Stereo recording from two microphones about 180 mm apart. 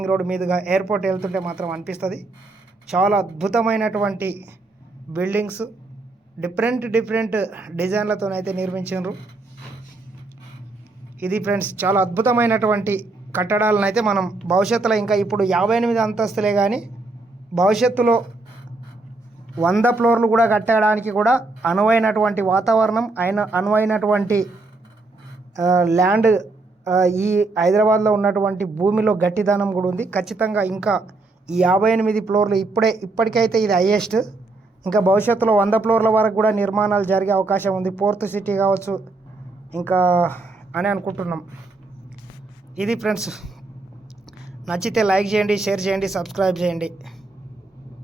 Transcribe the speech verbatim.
Road మీదుగా airport వెళ్తుంటే మాత్రం అనిపిస్తుంది. చాలా అద్భుతమైనటువంటి బిల్డింగ్స్ డిఫరెంట్ డిఫరెంట్ డిజైన్లతోనైతే నిర్మించారు. ఇది ఫ్రెండ్స్ చాలా అద్భుతమైనటువంటి కట్టడాలను అయితే మనం భవిష్యత్తులో ఇంకా ఇప్పుడు యాభై ఎనిమిది అంతస్తులే కానీ భవిష్యత్తులో వంద ఫ్లోర్లు కూడా కట్టడానికి కూడా అనువైనటువంటి వాతావరణం అయిన అనువైనటువంటి ల్యాండ్ ఈ హైదరాబాద్లో ఉన్నటువంటి భూమిలో గట్టిదనం కూడా ఉంది. ఖచ్చితంగా ఇంకా ఈ యాభై ఎనిమిది ఫ్లోర్లు ఇప్పుడే ఇప్పటికైతే ఇది హైయెస్ట్. ఇంకా భవిష్యత్తులో వంద ఫ్లోర్ల వరకు కూడా నిర్మాణాలు జరిగే అవకాశం ఉంది. ఫోర్త్ సిటీ కావచ్చు ఇంకా అని అనుకుంటున్నాం. ఇది ఫ్రెండ్స్, నచ్చితే లైక్ చేయండి, షేర్ చేయండి, సబ్స్క్రైబ్ చేయండి.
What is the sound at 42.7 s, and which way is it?
Speech, 5° right (ahead or behind).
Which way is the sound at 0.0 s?
5° right (ahead or behind).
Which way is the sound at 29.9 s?
10° left (ahead or behind).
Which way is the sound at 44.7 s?
5° right (ahead or behind).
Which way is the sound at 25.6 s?
15° right (ahead or behind).